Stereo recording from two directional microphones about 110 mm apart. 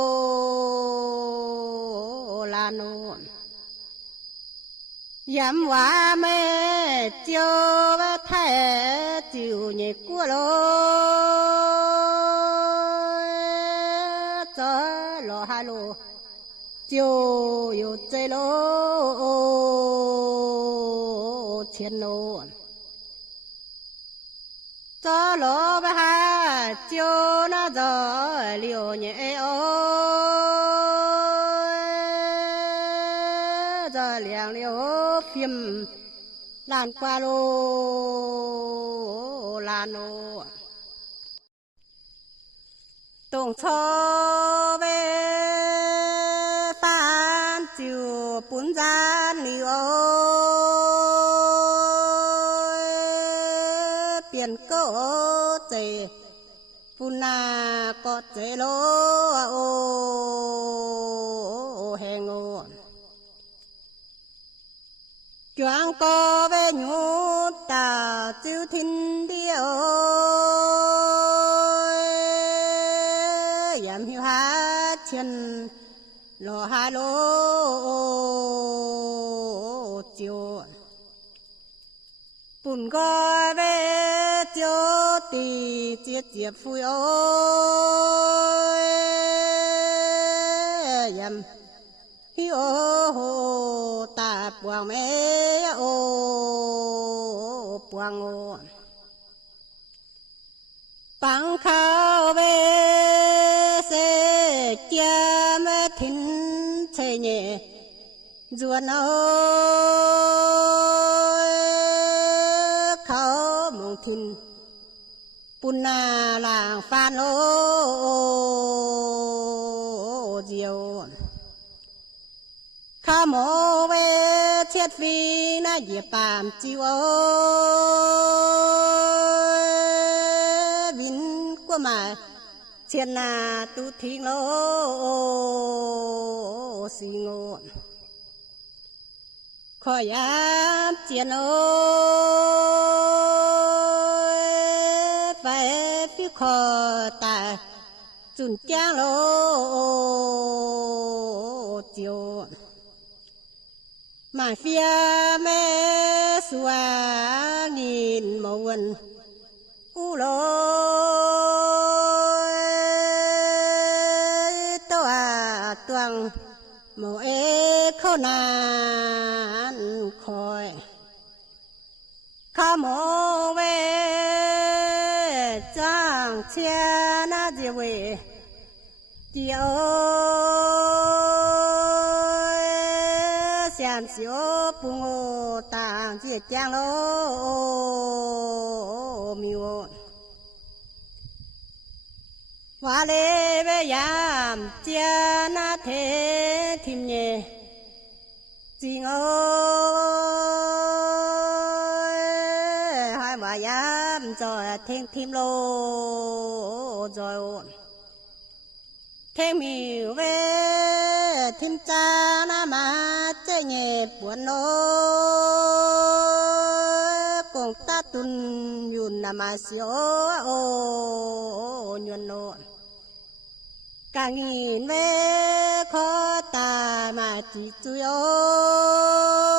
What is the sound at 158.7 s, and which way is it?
A man's voice, 40° right (ahead or behind).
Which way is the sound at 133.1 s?
20° right (ahead or behind).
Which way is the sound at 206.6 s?
20° right (ahead or behind).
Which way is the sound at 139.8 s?
50° right (ahead or behind).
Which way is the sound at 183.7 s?
20° right (ahead or behind).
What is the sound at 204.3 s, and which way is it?
Music, 20° right (ahead or behind).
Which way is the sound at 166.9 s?
40° right (ahead or behind).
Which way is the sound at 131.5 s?
40° right (ahead or behind).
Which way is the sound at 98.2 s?
25° right (ahead or behind).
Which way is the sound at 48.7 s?
25° right (ahead or behind).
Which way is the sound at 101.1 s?
45° right (ahead or behind).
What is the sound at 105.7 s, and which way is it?
Music, 40° right (ahead or behind).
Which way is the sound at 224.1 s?
20° right (ahead or behind).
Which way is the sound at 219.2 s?
30° right (ahead or behind).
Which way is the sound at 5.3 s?
30° right (ahead or behind).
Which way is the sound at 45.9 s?
35° right (ahead or behind).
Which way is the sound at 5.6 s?
30° right (ahead or behind).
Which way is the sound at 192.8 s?
35° right (ahead or behind).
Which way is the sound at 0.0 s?
25° right (ahead or behind).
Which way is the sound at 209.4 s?
5° right (ahead or behind).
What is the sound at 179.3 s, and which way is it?
Music, 20° right (ahead or behind).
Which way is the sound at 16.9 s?
30° right (ahead or behind).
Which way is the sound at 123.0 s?
40° right (ahead or behind).